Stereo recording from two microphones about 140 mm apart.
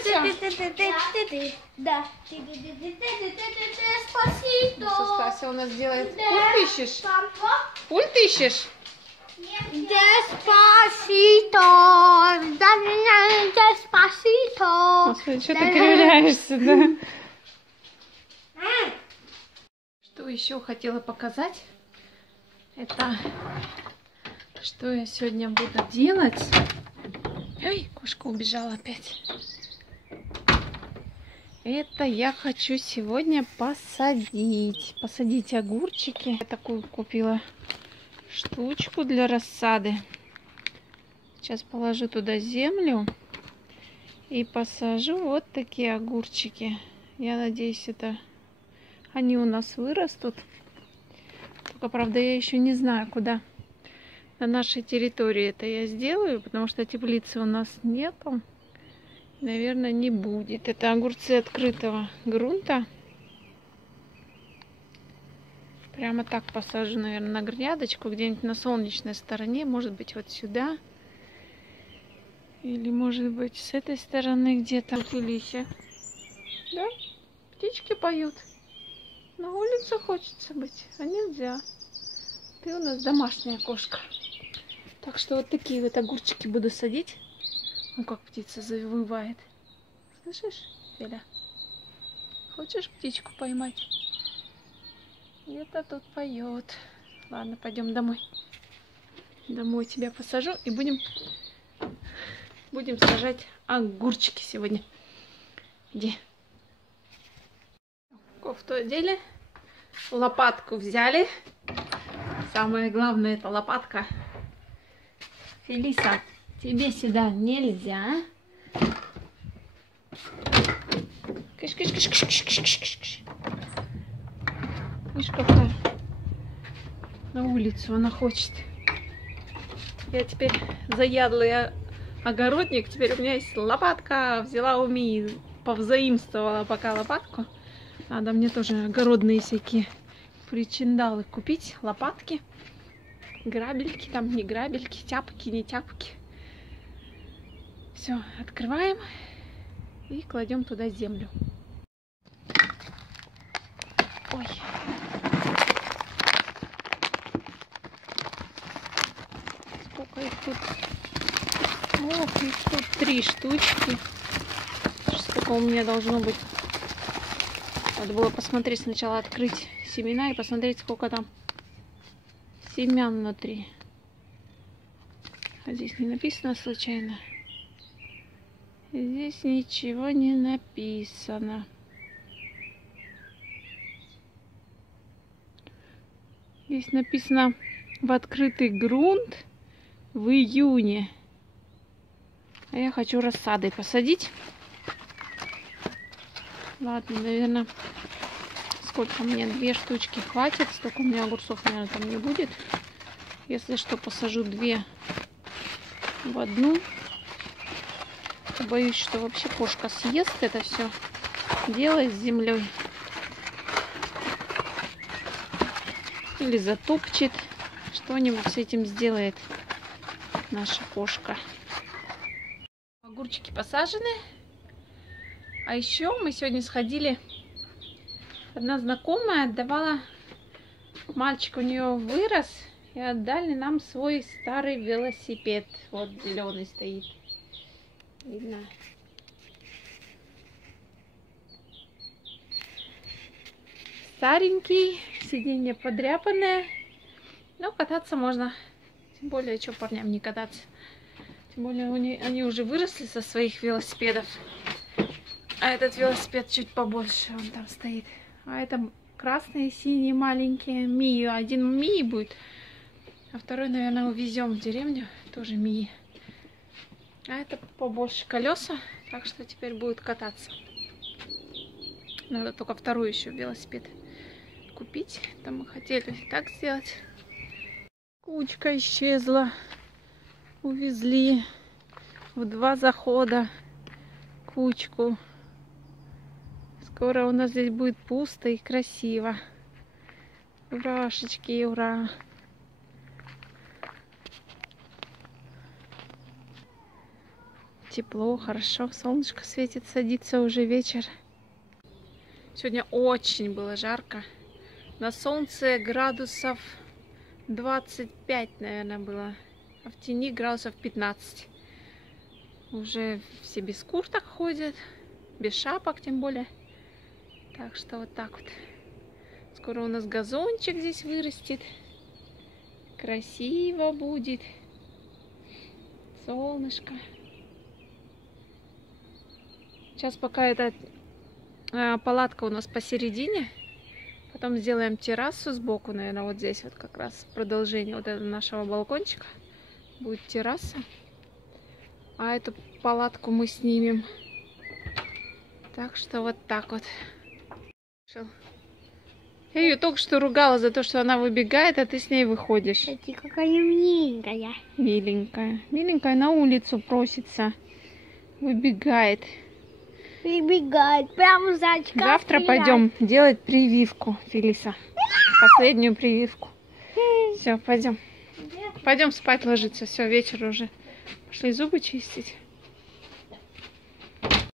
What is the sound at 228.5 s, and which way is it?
A woman's voice, 5° right (ahead or behind).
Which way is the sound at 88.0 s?
Centre (ahead or behind).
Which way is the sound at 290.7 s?
10° right (ahead or behind).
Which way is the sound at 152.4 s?
25° right (ahead or behind).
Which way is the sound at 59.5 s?
10° right (ahead or behind).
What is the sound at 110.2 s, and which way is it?
Speech, 5° left (ahead or behind).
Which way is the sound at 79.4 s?
10° left (ahead or behind).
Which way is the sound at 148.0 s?
5° right (ahead or behind).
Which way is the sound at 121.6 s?
10° right (ahead or behind).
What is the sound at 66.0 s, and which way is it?
Speech, 5° right (ahead or behind).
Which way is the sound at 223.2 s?
Centre (ahead or behind).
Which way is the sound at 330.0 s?
35° left (ahead or behind).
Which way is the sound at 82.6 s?
10° left (ahead or behind).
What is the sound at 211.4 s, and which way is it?
Speech, 10° right (ahead or behind).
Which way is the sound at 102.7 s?
15° right (ahead or behind).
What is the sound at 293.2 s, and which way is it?
Walk, centre (ahead or behind).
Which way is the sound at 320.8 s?
25° left (ahead or behind).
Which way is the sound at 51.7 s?
5° right (ahead or behind).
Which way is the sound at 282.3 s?
15° right (ahead or behind).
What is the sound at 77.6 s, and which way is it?
Speech, 10° left (ahead or behind).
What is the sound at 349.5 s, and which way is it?
Speech, centre (ahead or behind).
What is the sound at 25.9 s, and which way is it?
Speech, 20° right (ahead or behind).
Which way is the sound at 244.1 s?
10° right (ahead or behind).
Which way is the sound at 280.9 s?
25° right (ahead or behind).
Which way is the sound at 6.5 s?
10° left (ahead or behind).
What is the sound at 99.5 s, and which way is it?
Speech, 20° right (ahead or behind).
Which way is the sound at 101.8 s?
15° right (ahead or behind).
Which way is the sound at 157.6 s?
20° right (ahead or behind).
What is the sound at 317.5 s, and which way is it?
Speech, 5° right (ahead or behind).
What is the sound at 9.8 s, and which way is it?
A child's voice, 55° left (ahead or behind).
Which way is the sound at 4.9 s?
20° left (ahead or behind).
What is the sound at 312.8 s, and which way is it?
Speech, 10° right (ahead or behind).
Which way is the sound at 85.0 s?
35° left (ahead or behind).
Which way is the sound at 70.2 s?
Centre (ahead or behind).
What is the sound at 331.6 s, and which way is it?
Speech, 5° right (ahead or behind).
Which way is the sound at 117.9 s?
25° right (ahead or behind).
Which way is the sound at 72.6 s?
Centre (ahead or behind).